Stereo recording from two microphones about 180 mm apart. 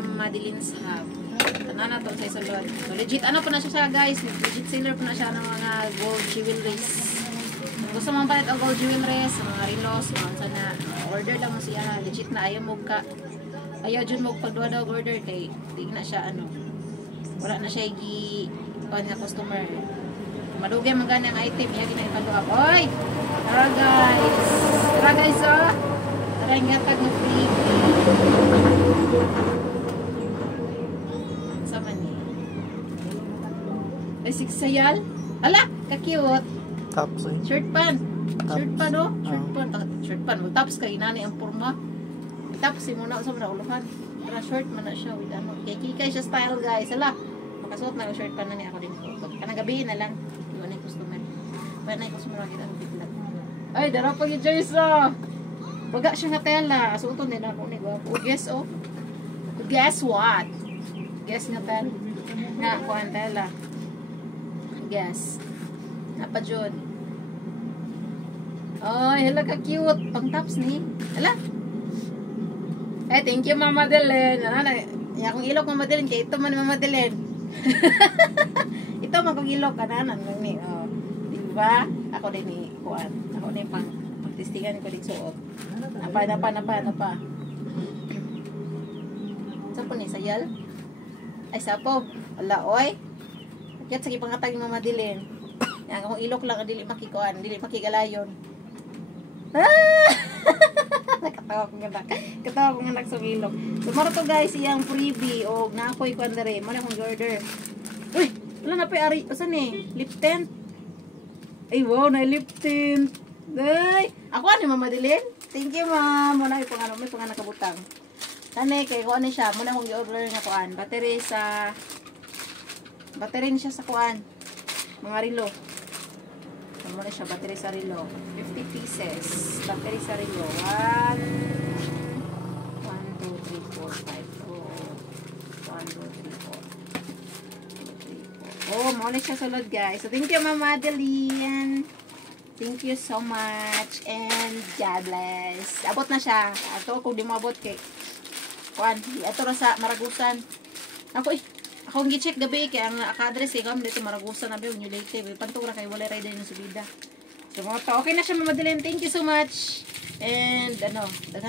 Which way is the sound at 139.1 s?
15° right (ahead or behind).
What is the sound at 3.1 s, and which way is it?
Speech, 30° right (ahead or behind).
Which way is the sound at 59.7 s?
20° right (ahead or behind).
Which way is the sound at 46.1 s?
25° right (ahead or behind).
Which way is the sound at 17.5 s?
30° right (ahead or behind).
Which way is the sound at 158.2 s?
25° right (ahead or behind).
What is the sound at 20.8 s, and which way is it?
Speech, 25° right (ahead or behind).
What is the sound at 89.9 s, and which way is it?
A woman's voice, 25° right (ahead or behind).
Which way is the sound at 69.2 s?
20° right (ahead or behind).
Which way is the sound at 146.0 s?
20° right (ahead or behind).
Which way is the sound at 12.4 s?
25° right (ahead or behind).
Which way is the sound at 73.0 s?
20° right (ahead or behind).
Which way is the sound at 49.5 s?
20° right (ahead or behind).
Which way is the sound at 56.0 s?
20° right (ahead or behind).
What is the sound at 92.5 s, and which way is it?
Speech, 20° right (ahead or behind).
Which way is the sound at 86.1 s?
25° right (ahead or behind).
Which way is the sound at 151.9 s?
25° right (ahead or behind).